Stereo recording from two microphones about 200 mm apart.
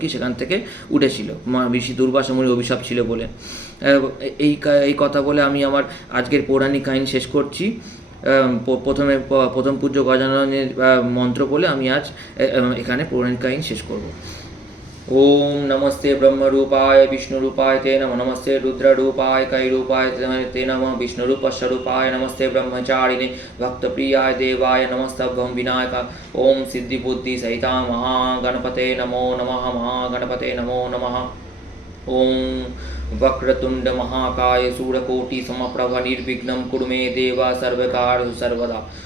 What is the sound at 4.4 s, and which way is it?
A man's voice, 65° right (ahead or behind).